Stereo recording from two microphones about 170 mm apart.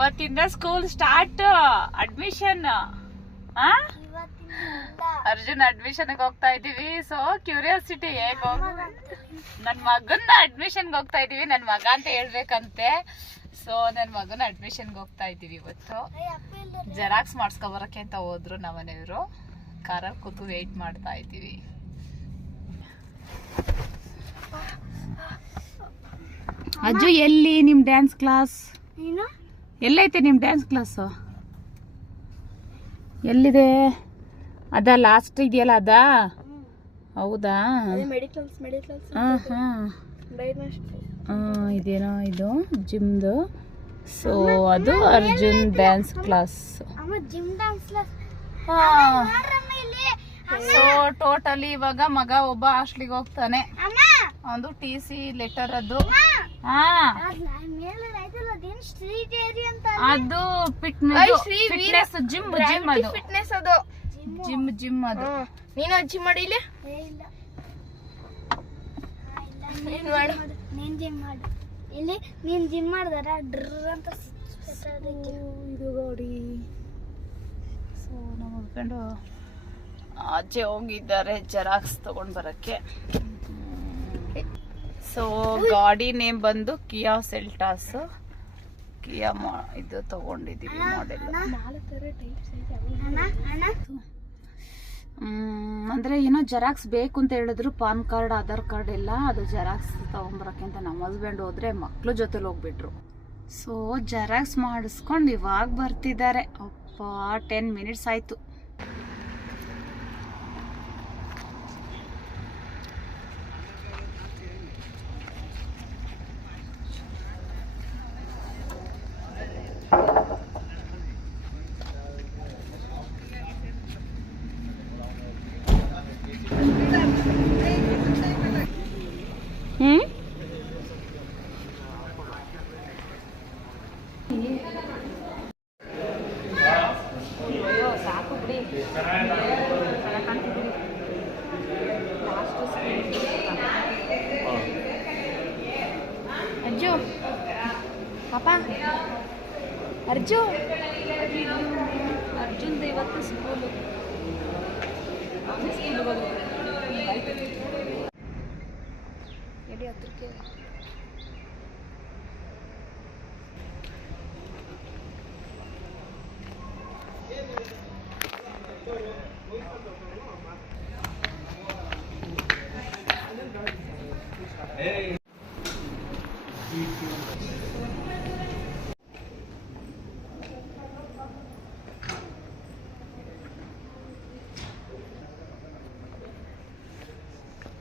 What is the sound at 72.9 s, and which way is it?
Speech, 60° right (ahead or behind).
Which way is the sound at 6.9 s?
15° right (ahead or behind).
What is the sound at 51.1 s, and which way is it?
A woman's voice, 10° left (ahead or behind).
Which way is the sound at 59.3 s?
45° right (ahead or behind).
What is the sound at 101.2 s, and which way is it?
Speech, centre (ahead or behind).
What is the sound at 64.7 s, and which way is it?
A woman's voice, 10° left (ahead or behind).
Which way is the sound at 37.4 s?
Centre (ahead or behind).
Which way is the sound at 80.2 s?
10° right (ahead or behind).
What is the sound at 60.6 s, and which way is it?
Speech, centre (ahead or behind).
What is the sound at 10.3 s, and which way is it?
A woman's voice, 10° right (ahead or behind).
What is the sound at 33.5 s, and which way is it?
Speech, 10° left (ahead or behind).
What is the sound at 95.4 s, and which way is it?
A woman's voice, 5° right (ahead or behind).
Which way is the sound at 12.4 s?
15° left (ahead or behind).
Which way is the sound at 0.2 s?
Centre (ahead or behind).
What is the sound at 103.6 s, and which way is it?
Speech, centre (ahead or behind).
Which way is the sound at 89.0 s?
15° right (ahead or behind).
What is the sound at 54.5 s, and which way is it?
A woman's voice, 10° left (ahead or behind).